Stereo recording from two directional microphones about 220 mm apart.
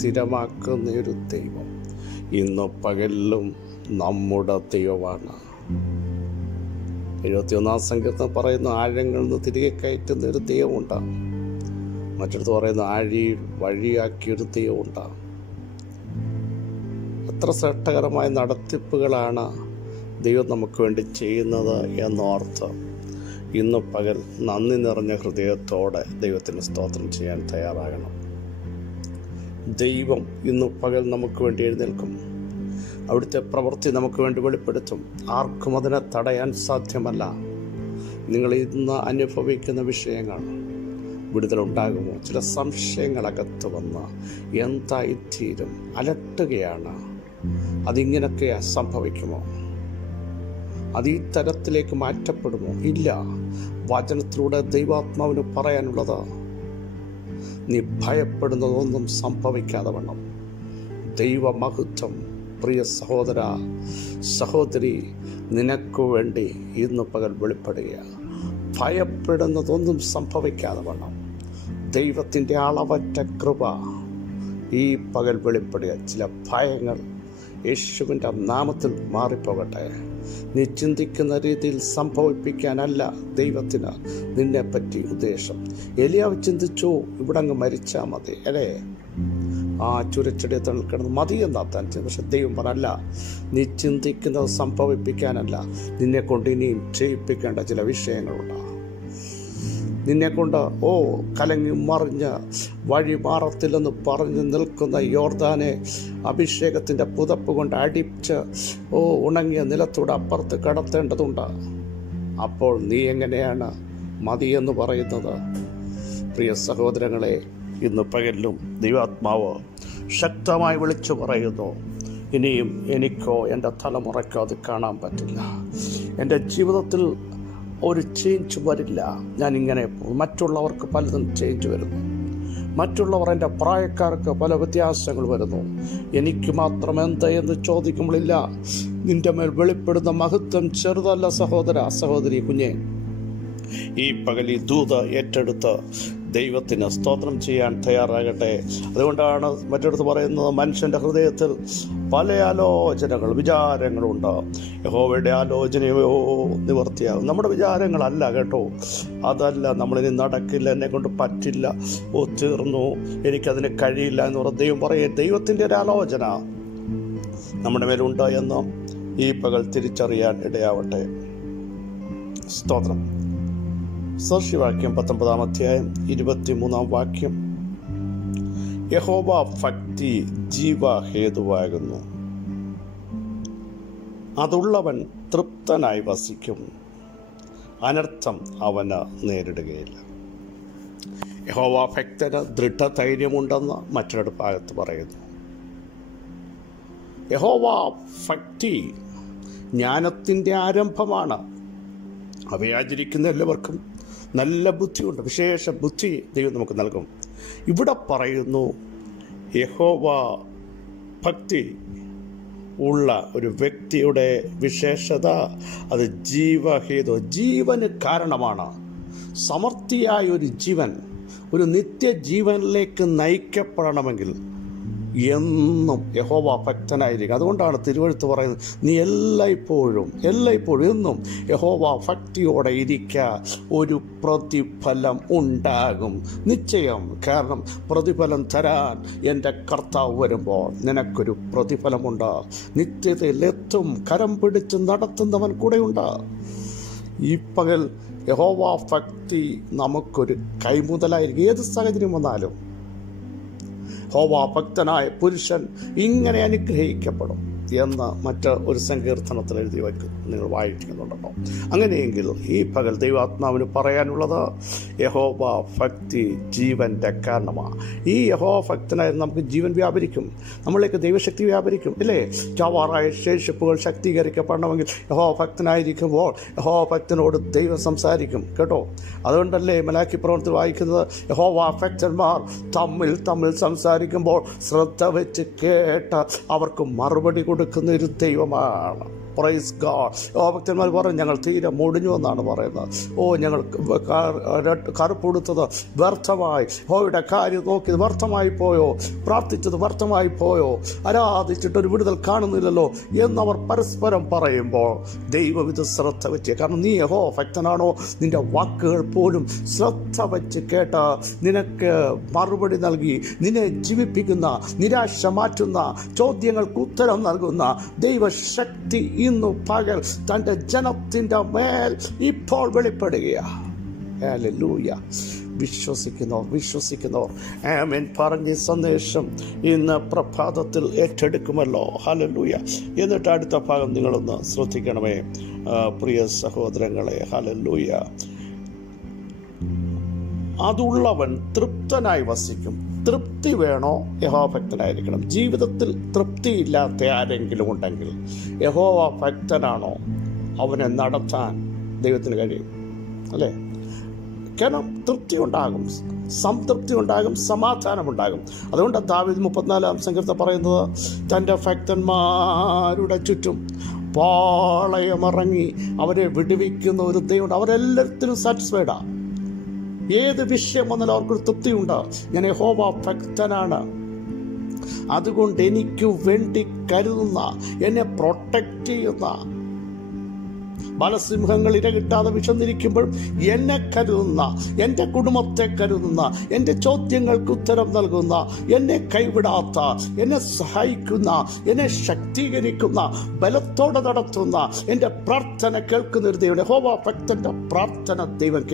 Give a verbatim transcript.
സ്ഥിരമാക്കുന്നൊരു ദൈവം ഇന്ന് പകലിലും നമ്മുടെ ദൈവമാണ്. എഴുപത്തിയൊന്നാം സങ്കീർത്തനം പറയുന്ന ആഴങ്ങളിൽ നിന്ന് തിരികെ കയറ്റുന്ന ഒരു ദൈവമുണ്ടാകും. മറ്റടുത്ത് പറയുന്ന ആഴിയിൽ വഴിയാക്കിയൊരു ദൈവമുണ്ടാകും. എത്ര ശ്രേഷ്ഠകരമായ നടത്തിപ്പുകളാണ് ദൈവം നമുക്ക് വേണ്ടി ചെയ്യുന്നത് എന്നോർത്ത് ഇന്ന് പകൽ നന്ദി നിറഞ്ഞ ഹൃദയത്തോടെ ദൈവത്തിന് സ്തോത്രം ചെയ്യാൻ തയ്യാറാകണം. ദൈവം ഇന്ന് പകൽ നമുക്ക് വേണ്ടി എഴുന്നേൽക്കും. അവിടുത്തെ പ്രവൃത്തി നമുക്ക് വേണ്ടി വെളിപ്പെടുത്തും. ആർക്കും അതിനെ തടയാൻ സാധ്യമല്ല. നിങ്ങൾ ഇന്ന് അനുഭവിക്കുന്ന വിഷയങ്ങൾ വിടുതലുണ്ടാകുമോ? ചില സംശയങ്ങളകത്ത് വന്ന് എന്തായിത്തീരും അലട്ടുകയാണ്. അതിങ്ങനൊക്കെ സംഭവിക്കുമോ? അത് ഈ തരത്തിലേക്ക് മാറ്റപ്പെടുമോ? ഇല്ല. വചനത്തിലൂടെ ദൈവാത്മാവിന് പറയാനുള്ളത്, നീ ഭയപ്പെടുന്നതൊന്നും സംഭവിക്കാതെ വണ്ണം ദൈവമഹത്വം പ്രിയ സഹോദര സഹോദരി നിനക്കു വേണ്ടി ഇന്ന് പകൽ വെളിപ്പെടുക. ഭയപ്പെടുന്നതൊന്നും സംഭവിക്കാതെ വണ്ണം ദൈവത്തിൻ്റെ അളവറ്റ കൃപ ഈ പകൽ വെളിപ്പെടുക. ചില ഭയങ്ങൾ യേശുവിൻ്റെ നാമത്തിൽ മാറിപ്പോകട്ടെ. നീ ചിന്തിക്കുന്ന രീതിയിൽ സംഭവിപ്പിക്കാനല്ല ദൈവത്തിന് നിന്നെപ്പറ്റി ഉദ്ദേശം. എലിയാവ് ചിന്തിച്ചു, ഇവിടെ അങ്ങ് മരിച്ചാൽ മതി അല്ലേ, ആ ചുരച്ചെടിയെ തണൽ കിടന്ന് മതി എന്നാ താൻ ചെയ്തു. പക്ഷെ ദൈവം പറഞ്ഞല്ല, നീ ചിന്തിക്കുന്നത് സംഭവിപ്പിക്കാനല്ല, നിന്നെ കൊണ്ട് ഇനിയും ചെയ്യിപ്പിക്കേണ്ട ചില വിഷയങ്ങളുണ്ട്. നിന്നെക്കൊണ്ട് ഓ കലങ്ങി മറിഞ്ഞ് വഴി മാറത്തില്ലെന്ന് പറഞ്ഞ് നിൽക്കുന്ന യോർദാനെ അഭിഷേകത്തിൻ്റെ പുതപ്പ് കൊണ്ട് അടിച്ച് ഓ ഉണങ്ങിയ നിലത്തൂടെ അപ്പുറത്ത് കടത്തേണ്ടതുണ്ട്. അപ്പോൾ നീ എങ്ങനെയാണ് മതിയെന്ന് പറയുന്നത്? പ്രിയ സഹോദരങ്ങളെ, ഇന്ന് പകലിലും ദൈവാത്മാവ് ശക്തമായി വിളിച്ചു പറയുന്നു, ഇനിയും എനിക്കോ എൻ്റെ തലമുറയ്ക്കോ അത് കാണാൻ പറ്റില്ല. എൻ്റെ ജീവിതത്തിൽ ഒരു ചേഞ്ച് വരില്ല. ഞാനിങ്ങനെ പോകും. മറ്റുള്ളവർക്ക് പലതും ചേഞ്ച് വരുന്നു. മറ്റുള്ളവർ എൻ്റെ പ്രായക്കാർക്ക് പല വ്യത്യാസങ്ങൾ വരുന്നു. എനിക്ക് മാത്രം എന്താ എന്ന് ചോദിക്കുമ്പോഴില്ല. നിൻ്റെ മേൽ വെളിപ്പെടുന്ന മഹത്വം ചെറുതല്ല സഹോദര സഹോദരി കുഞ്ഞെ. ഈ പകലി ദൂത ഏറ്റെടുത്ത് ദൈവത്തിന് സ്തോത്രം ചെയ്യാൻ തയ്യാറാകട്ടെ. അതുകൊണ്ടാണ് മറ്റടുത്ത് പറയുന്നത്, മനുഷ്യൻ്റെ ഹൃദയത്തിൽ പല ആലോചനകൾ വിചാരങ്ങളുണ്ട്, യഹോവയുടെ ആലോചനയോ നിവർത്തിയാകും. നമ്മുടെ വിചാരങ്ങളല്ല കേട്ടോ, അതല്ല. നമ്മളിനി നടക്കില്ല, എന്നെ കൊണ്ട് പറ്റില്ല, ഓ തീർന്നു, എനിക്കതിന് കഴിയില്ല എന്ന് പറഞ്ഞ ദൈവം പറയും. ദൈവത്തിൻ്റെ ഒരു ആലോചന നമ്മുടെ മേലുണ്ട് എന്ന് ഈ പകൽ തിരിച്ചറിയാൻ ഇടയാവട്ടെ. സ്തോത്രം. സാക്ഷ്യവാക്യം പത്തൊമ്പതാം അധ്യായം ഇരുപത്തി മൂന്നാം വാക്യം, യഹോവ ഭക്തി ജീവഹേതുവാകുന്നു, അതുള്ളവൻ തൃപ്തനായി വസിക്കും, അനർത്ഥം അവന് നേരിടുകയില്ല. യഹോവ ഭക്തന് ദൃഢധൈര്യമുണ്ടെന്ന് മറ്റൊരു ഭാഗത്ത് പറയുന്നു. യഹോവ ഭക്തി ജ്ഞാനത്തിൻ്റെ ആരംഭമാണ്. അവയാചരിക്കുന്ന എല്ലാവർക്കും നല്ല ബുദ്ധിയുണ്ട്, വിശേഷ ബുദ്ധി ദൈവം നമുക്ക് നൽകും. ഇവിടെ പറയുന്നു യഹോവ ഭക്തി ഉള്ള ഒരു വ്യക്തിയുടെ വിശേഷത അത് ജീവഹേതു, ജീവന് കാരണമാണ്. സമൃദ്ധിയായ ഒരു ജീവൻ ഒരു നിത്യജീവനിലേക്ക് നയിക്കപ്പെടണമെങ്കിൽ എന്നും യഹോവ ഭക്തനായിരിക്കും. അതുകൊണ്ടാണ് തിരുവെഴുത്ത് പറയുന്നത്, നീ എല്ലായ്പ്പോഴും എല്ലായ്പ്പോഴും എന്നും യഹോവ ഭക്തിയോടെ ഇരിക്കുക, ഒരു പ്രതിഫലം ഉണ്ടാകും നിശ്ചയം. കാരണം പ്രതിഫലം തരാൻ എൻ്റെ കർത്താവ് വരുമ്പോൾ നിനക്കൊരു പ്രതിഫലമുണ്ട്. നിത്യതയിലെത്തും കരം പിടിച്ച് നടത്തുന്നവൻ കൂടെയുണ്ട്. ഈ പകൽ യഹോവ ഭക്തി നമുക്കൊരു കൈമുതലായിരിക്കും. ഏത് സാഹചര്യം വന്നാലും യഹോവ ഭക്തനായ പുരുഷൻ ഇങ്ങനെ അനുഗ്രഹിക്കപ്പെടും എന്ന് മറ്റ് ഒരു സങ്കീർത്തനത്തിൽ എഴുതി വയ്ക്കും, നിങ്ങൾ വായിക്കുന്നുണ്ടോ? അങ്ങനെയെങ്കിൽ ഈ പകൽ ദൈവാത്മാവിന് പറയാനുള്ളത്, യഹോവ ഭക്തി ജീവൻ്റെ കാരണമാണ്. ഈ യഹോവ ഭക്തനായി നമുക്ക് ജീവൻ വ്യാപരിക്കും, നമ്മളിലേക്ക് ദൈവശക്തി വ്യാപരിക്കും, ഇല്ലേ? ചാവാറായ ശേഷിപ്പുകൾ ശക്തീകരിക്കപ്പെടണമെങ്കിൽ യഹോവ ഭക്തനായിരിക്കുമ്പോൾ യഹോവ ഭക്തനോട് ദൈവം സംസാരിക്കും, കേട്ടോ? അതുകൊണ്ടല്ലേ മലാക്കി പ്രവൃത്തി വായിക്കുന്നത്, യഹോവ ഭക്തന്മാർ തമ്മിൽ തമ്മിൽ സംസാരിക്കുമ്പോൾ ശ്രദ്ധ വെച്ച് കേട്ട് അവർക്ക് മറുപടി കൊടുക്കുന്ന ഒരു ദൈവമാണ്. Praise God. ഭക്തന്മാർ പറഞ്ഞു, ഞങ്ങൾ തീരെ മുടിഞ്ഞു എന്നാണ് പറയുന്നത്. ഓ, ഞങ്ങൾ കറുപ്പെടുത്തത് വ്യർത്ഥമായി, ഹോയുടെ കാര്യം നോക്കിയത് വ്യർത്ഥമായി പോയോ, പ്രാർത്ഥിച്ചത് വ്യർത്ഥമായി പോയോ, ആരാധിച്ചിട്ടൊരു വിടുതൽ കാണുന്നില്ലല്ലോ എന്നവർ പരസ്പരം പറയുമ്പോൾ ദൈവം ഇത് ശ്രദ്ധ വെച്ച്, കാരണം നീ യഹോ ഭക്തനാണോ, നിന്റെ വാക്കുകൾ പോലും ശ്രദ്ധ വെച്ച് കേട്ട നിനക്ക് മറുപടി നൽകി നിന്നെ ജീവിപ്പിക്കുന്ന, നിരാശ മാറ്റുന്ന, ചോദ്യങ്ങൾക്ക് ഉത്തരം നൽകുന്ന ദൈവശക്തി ഇന്നു പകൽ തൻ്റെ ജനത്തിൻ്റെ മേൽ ഇപ്പോൾ വെളിപ്പെടുകയാണ്. ഹല്ലേലൂയ. വിശ്വസിക്കുന്നവർ വിശ്വസിക്കുന്നവർ ആമേൻ പറഞ്ഞ സന്ദേശം ഇന്ന് പ്രഭാതത്തിൽ ഏറ്റെടുക്കുമല്ലോ. ഹല്ലേലൂയ. എന്നിട്ട് അടുത്ത ഭാഗം നിങ്ങളൊന്ന് ശ്രദ്ധിക്കണമേ പ്രിയ സഹോദരങ്ങളെ. ഹല്ലേലൂയ. അതുള്ളവൻ തൃപ്തനായി വസിക്കും. തൃപ്തി വേണോ? യഹോവ ഭക്തനായിരിക്കണം. ജീവിതത്തിൽ തൃപ്തിയില്ലാത്ത ആരെങ്കിലും ഉണ്ടെങ്കിൽ യഹോവ ഭക്തനാണോ അവനെ നടത്താൻ ദൈവത്തിന് കഴിയും, അല്ലേ? കാരണം തൃപ്തി ഉണ്ടാകും, സംതൃപ്തി ഉണ്ടാകും, സമാധാനമുണ്ടാകും. അതുകൊണ്ട് ദാവീദ് മുപ്പത്തിനാലാം സങ്കീർത്തനം പറയുന്നത്, തൻ്റെ ഭക്തന്മാരുടെ ചുറ്റും പാളയമിറങ്ങി അവരെ വിടുവിക്കുന്ന ഒരു ദൈവമുണ്ട്. അവരെല്ലാത്തിനും സാറ്റിസ്ഫൈഡാണ്. ഏത് വിഷയം വന്നാലും അവർക്കൊരു തൃപ്തിയുണ്ട്. ഞാൻ യഹോവ ഭക്തനാണ്, അതുകൊണ്ട് എനിക്ക് വേണ്ടി കരുതുന്ന, എന്നെ പ്രൊട്ടക്റ്റ് ചെയ്യുന്ന, ബലസിംഹങ്ങൾ ഇര കിട്ടാതെ വിശന്നിരിക്കുമ്പോഴും എന്നെ കരുതുന്ന, എൻ്റെ കുടുംബത്തെ കരുതുന്ന, എൻ്റെ ചോദ്യങ്ങൾക്ക് ഉത്തരം നൽകുന്ന, എന്നെ കൈവിടാത്ത, എന്നെ സഹായിക്കുന്ന, എന്നെ ശക്തീകരിക്കുന്ന, ബലത്തോടെ നടത്തുന്ന, എൻ്റെ പ്രാർത്ഥന കേൾക്കുന്ന ഒരു ദൈവം. യഹോവ ഭക്തൻ്റെ പ്രാർത്ഥന ദൈവം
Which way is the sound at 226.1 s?
25° left (ahead or behind).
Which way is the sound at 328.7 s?
20° left (ahead or behind).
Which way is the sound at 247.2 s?
20° left (ahead or behind).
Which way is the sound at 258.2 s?
20° left (ahead or behind).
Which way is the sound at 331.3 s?
35° left (ahead or behind).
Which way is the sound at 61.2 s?
20° left (ahead or behind).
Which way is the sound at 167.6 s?
15° left (ahead or behind).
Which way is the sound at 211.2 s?
25° left (ahead or behind).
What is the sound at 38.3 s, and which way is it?
Speech, 15° left (ahead or behind).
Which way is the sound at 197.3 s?
20° left (ahead or behind).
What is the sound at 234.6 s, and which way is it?
A man's voice, 25° left (ahead or behind).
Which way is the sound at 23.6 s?
20° left (ahead or behind).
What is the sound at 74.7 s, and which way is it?
Speech, 15° left (ahead or behind).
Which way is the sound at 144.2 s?
30° left (ahead or behind).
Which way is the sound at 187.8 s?
20° left (ahead or behind).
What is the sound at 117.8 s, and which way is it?
A man's voice, 25° left (ahead or behind).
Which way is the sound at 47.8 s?
20° left (ahead or behind).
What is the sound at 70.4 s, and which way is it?
Speech, 20° left (ahead or behind).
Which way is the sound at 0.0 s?
15° left (ahead or behind).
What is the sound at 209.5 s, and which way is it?
A man's voice, 30° left (ahead or behind).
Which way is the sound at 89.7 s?
15° left (ahead or behind).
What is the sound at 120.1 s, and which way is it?
A man's voice, 15° left (ahead or behind).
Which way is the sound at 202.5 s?
20° left (ahead or behind).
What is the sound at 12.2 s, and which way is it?
Speech, 20° left (ahead or behind).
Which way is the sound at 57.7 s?
20° left (ahead or behind).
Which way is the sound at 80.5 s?
15° left (ahead or behind).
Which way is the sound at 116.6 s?
15° left (ahead or behind).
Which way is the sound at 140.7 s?
20° left (ahead or behind).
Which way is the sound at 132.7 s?
5° left (ahead or behind).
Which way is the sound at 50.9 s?
20° left (ahead or behind).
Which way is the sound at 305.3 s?
15° left (ahead or behind).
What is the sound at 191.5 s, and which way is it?
A man's voice, 30° left (ahead or behind).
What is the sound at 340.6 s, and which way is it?
Speech, 30° left (ahead or behind).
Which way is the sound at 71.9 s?
15° left (ahead or behind).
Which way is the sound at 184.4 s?
20° left (ahead or behind).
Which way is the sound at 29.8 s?
20° left (ahead or behind).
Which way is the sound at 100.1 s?
15° left (ahead or behind).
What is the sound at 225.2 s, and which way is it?
Music, 25° left (ahead or behind).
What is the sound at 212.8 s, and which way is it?
A man's voice, 30° left (ahead or behind).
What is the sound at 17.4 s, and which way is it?
Speech, 20° left (ahead or behind).